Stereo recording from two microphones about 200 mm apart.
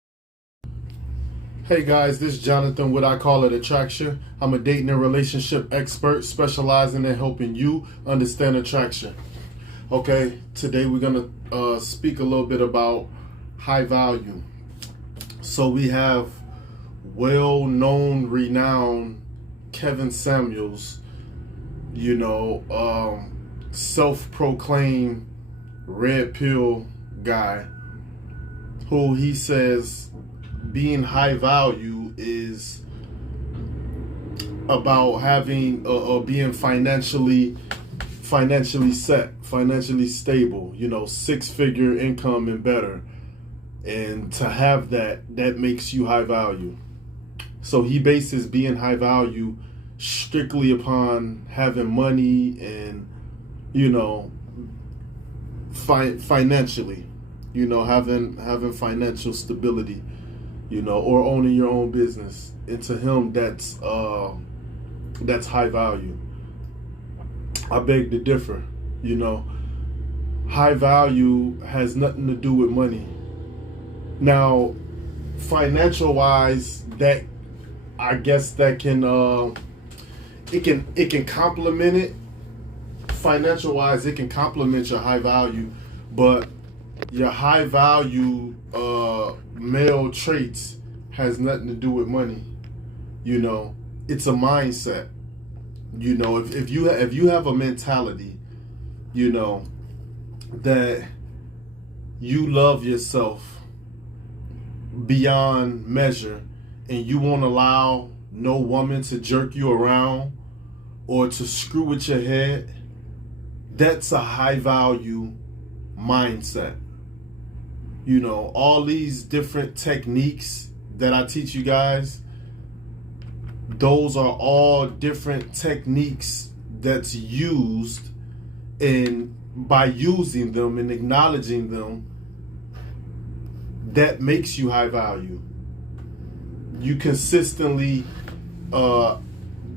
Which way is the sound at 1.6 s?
45° right (ahead or behind).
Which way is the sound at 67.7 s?
40° right (ahead or behind).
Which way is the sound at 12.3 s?
50° right (ahead or behind).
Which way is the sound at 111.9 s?
50° right (ahead or behind).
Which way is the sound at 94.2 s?
50° right (ahead or behind).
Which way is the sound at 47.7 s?
45° right (ahead or behind).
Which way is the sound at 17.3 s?
50° right (ahead or behind).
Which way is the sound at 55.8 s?
50° right (ahead or behind).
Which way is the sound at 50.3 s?
45° right (ahead or behind).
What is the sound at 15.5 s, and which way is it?
Speech, 55° right (ahead or behind).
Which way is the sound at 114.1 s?
45° right (ahead or behind).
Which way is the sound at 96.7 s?
50° right (ahead or behind).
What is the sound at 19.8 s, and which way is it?
Speech, 50° right (ahead or behind).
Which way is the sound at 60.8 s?
45° right (ahead or behind).